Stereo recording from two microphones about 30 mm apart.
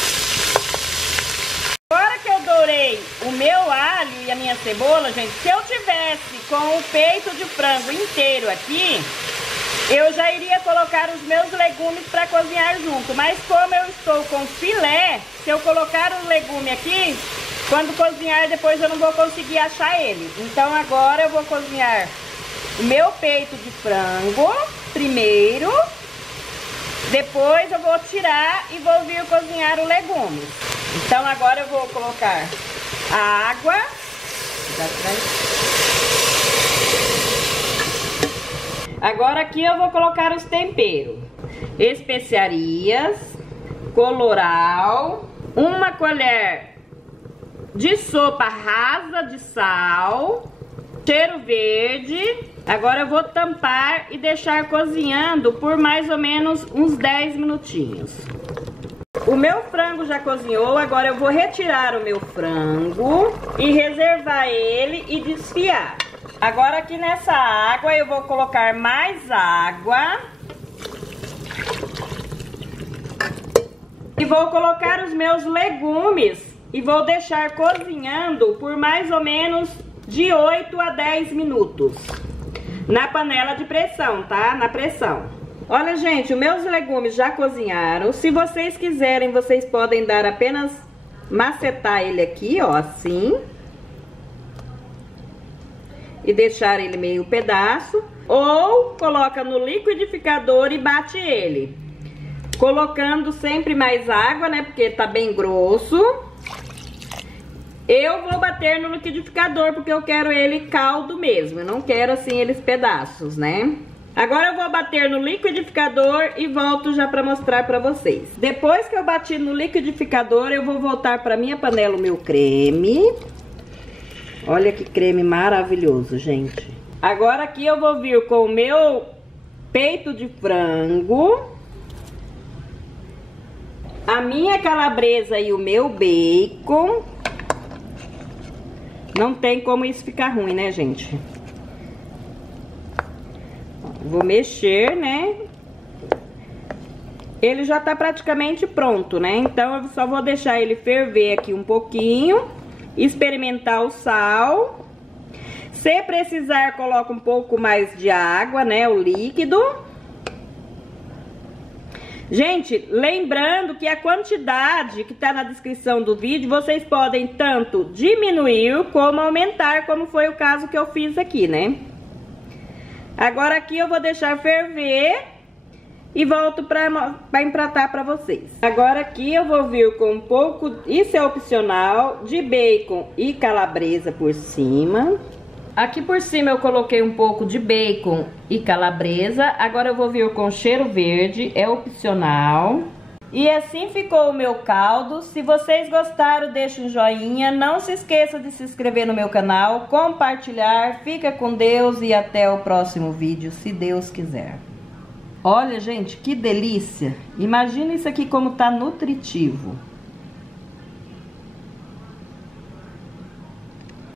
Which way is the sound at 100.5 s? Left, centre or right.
Left.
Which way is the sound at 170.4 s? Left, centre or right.
Left.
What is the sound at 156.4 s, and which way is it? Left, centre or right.
A woman's voice, left.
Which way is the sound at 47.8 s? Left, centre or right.
Left.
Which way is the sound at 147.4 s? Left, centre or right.
Left.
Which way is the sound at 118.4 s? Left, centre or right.
Left.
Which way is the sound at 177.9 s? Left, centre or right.
Left.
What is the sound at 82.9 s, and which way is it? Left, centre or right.
A woman's voice, left.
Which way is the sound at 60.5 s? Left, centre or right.
Centre.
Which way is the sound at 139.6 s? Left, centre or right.
Left.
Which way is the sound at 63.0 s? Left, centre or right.
Centre.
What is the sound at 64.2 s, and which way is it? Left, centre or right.
A woman's voice, left.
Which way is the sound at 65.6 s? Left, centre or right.
Left.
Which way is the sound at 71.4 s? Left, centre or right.
Centre.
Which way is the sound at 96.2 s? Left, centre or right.
Left.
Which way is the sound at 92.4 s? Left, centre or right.
Left.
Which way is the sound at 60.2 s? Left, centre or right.
Left.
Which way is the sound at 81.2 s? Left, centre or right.
Left.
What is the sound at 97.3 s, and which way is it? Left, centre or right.
A woman's voice, left.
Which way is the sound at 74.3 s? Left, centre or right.
Left.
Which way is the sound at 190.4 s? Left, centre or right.
Left.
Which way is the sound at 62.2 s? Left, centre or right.
Centre.